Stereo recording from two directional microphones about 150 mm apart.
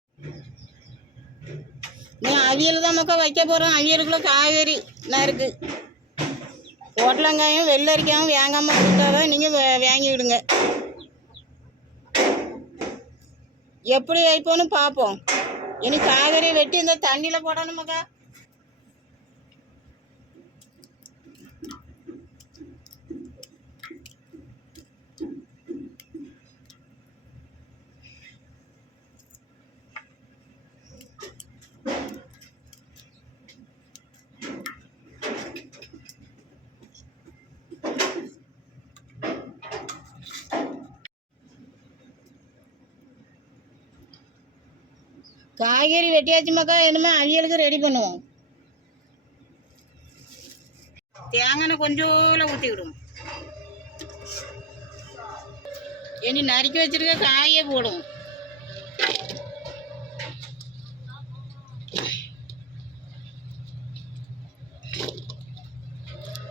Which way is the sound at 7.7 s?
55° right (ahead or behind).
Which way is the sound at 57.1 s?
90° left.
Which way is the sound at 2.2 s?
40° right (ahead or behind).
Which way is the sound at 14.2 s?
45° right (ahead or behind).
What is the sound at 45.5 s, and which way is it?
A woman's voice, 60° right (ahead or behind).